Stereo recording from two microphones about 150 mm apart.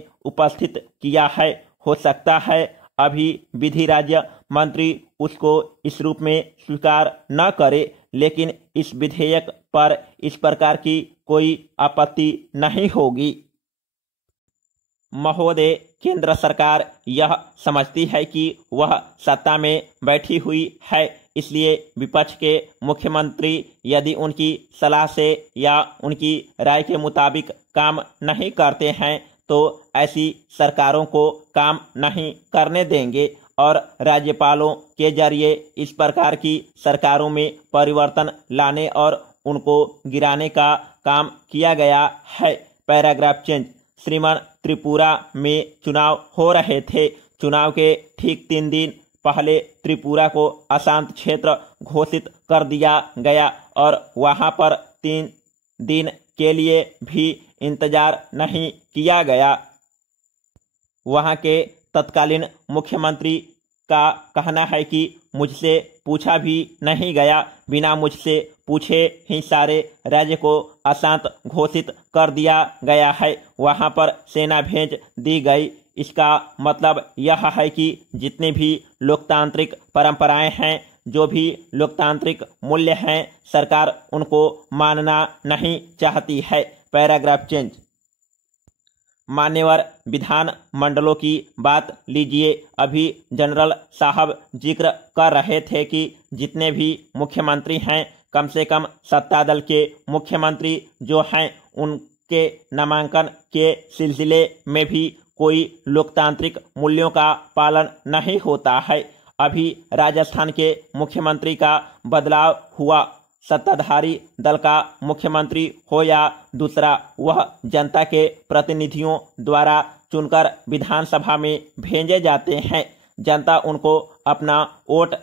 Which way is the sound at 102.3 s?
40° right (ahead or behind).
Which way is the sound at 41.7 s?
45° right (ahead or behind).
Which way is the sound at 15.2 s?
50° right (ahead or behind).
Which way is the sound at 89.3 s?
40° right (ahead or behind).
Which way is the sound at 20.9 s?
45° right (ahead or behind).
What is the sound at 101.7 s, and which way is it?
Speech, 25° right (ahead or behind).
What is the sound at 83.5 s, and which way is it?
Speech, 45° right (ahead or behind).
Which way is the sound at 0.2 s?
40° right (ahead or behind).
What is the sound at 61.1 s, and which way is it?
A man's voice, 45° right (ahead or behind).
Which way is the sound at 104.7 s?
40° right (ahead or behind).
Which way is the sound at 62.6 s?
40° right (ahead or behind).